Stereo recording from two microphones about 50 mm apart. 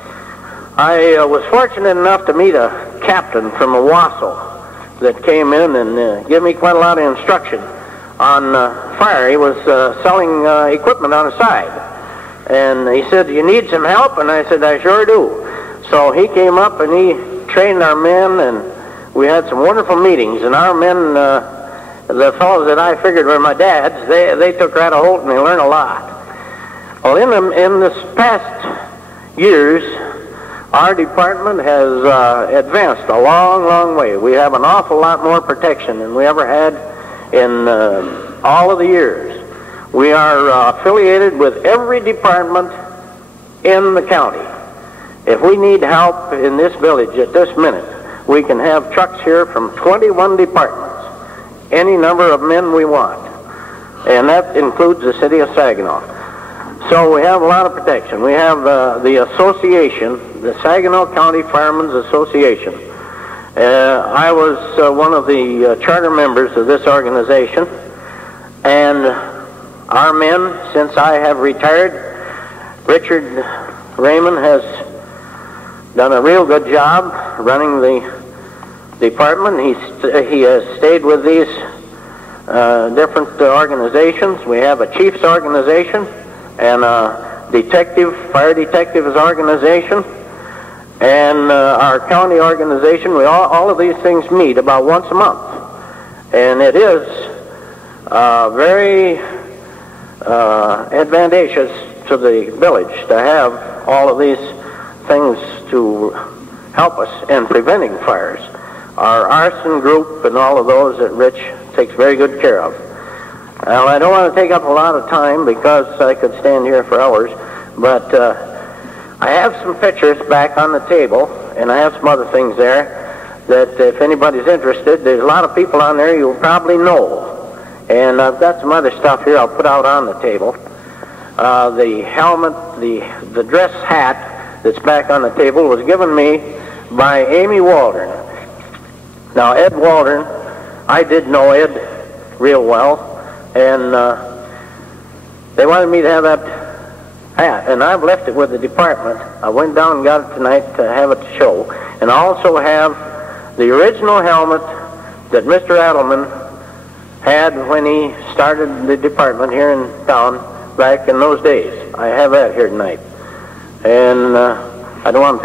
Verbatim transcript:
I uh, was fortunate enough to meet a captain from Owasso that came in and uh, gave me quite a lot of instruction on uh, fire. He was uh, selling uh, equipment on the side. And he said, "You need some help?" And I said, "I sure do." So he came up and he trained our men, and we had some wonderful meetings. And our men, uh, the fellows that I figured were my dads, they they took right a hold and they learned a lot. Well, in the, in this past years, our department has uh, advanced a long, long way. We have an awful lot more protection than we ever had in uh, all of the years. We are uh, affiliated with every department in the county. If we need help in this village at this minute, we can have trucks here from twenty-one departments, any number of men we want. And that includes the city of Saginaw. So we have a lot of protection. We have uh, the association, the Saginaw County Firemen's Association. Uh, I was uh, one of the uh, charter members of this organization, and our men, since I have retired, Richard Raymond has done a real good job running the department. He, st- he has stayed with these uh, different uh, organizations. We have a chief's organization and a detective, fire detectives organization, and uh, our county organization. We all, all of these things meet about once a month, and it is uh, very uh, advantageous to the village to have all of these things to help us in preventing fires. Our arson group and all of those that Rich takes very good care of. Well, I don't want to take up a lot of time because I could stand here for hours, but uh, I have some pictures back on the table, and I have some other things there that if anybody's interested, there's a lot of people on there you'll probably know. And I've got some other stuff here I'll put out on the table. Uh, the helmet, the, the dress hat that's back on the table was given me by Amy Waldron. Now, Ed Waldron, I did know Ed real well. And uh, they wanted me to have that hat, and I've left it with the department. I went down and got it tonight to have it show. And I also have the original helmet that Mister Adelman had when he started the department here in town back in those days. I have that here tonight. And uh, I don't want to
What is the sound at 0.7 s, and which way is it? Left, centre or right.
Speech, left.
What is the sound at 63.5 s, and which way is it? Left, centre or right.
A man's voice, left.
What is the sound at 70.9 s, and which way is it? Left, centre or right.
A man's voice, left.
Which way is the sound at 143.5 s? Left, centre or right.
Left.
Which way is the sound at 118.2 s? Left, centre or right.
Left.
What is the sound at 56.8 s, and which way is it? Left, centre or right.
A man's voice, left.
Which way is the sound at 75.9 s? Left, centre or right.
Left.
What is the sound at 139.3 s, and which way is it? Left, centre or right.
A man's voice, left.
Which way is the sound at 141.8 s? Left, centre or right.
Left.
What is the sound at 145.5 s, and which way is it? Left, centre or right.
A man's voice, left.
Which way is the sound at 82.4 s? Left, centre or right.
Left.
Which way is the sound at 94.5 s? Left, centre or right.
Left.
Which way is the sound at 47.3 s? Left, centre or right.
Left.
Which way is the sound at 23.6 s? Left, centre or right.
Left.